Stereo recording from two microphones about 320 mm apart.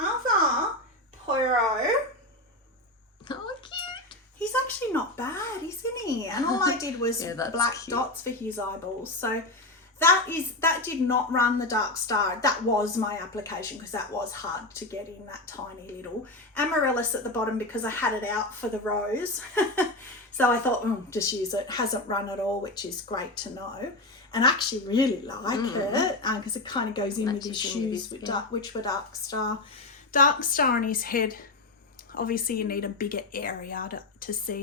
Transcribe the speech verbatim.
Arthur, Poirot. Oh, cute. He's actually not bad, isn't he? And all I did was yeah, black cute. dots for his eyeballs. So that is that did not run the Dark Star. That was my application because that was hard to get in, that tiny little. Amaryllis at the bottom because I had it out for the rose. So I thought, oh, just use it. Hasn't run at all, which is great to know. And I actually really like mm. it because um, it kind of goes in Matches with his shoes, with yeah. dark, which were Dark Star. Dark Star on his head, obviously you need a bigger area to, to see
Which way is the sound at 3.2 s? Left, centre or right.
Centre.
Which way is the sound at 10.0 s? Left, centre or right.
Centre.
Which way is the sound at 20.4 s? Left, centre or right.
Centre.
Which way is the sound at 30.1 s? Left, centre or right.
Left.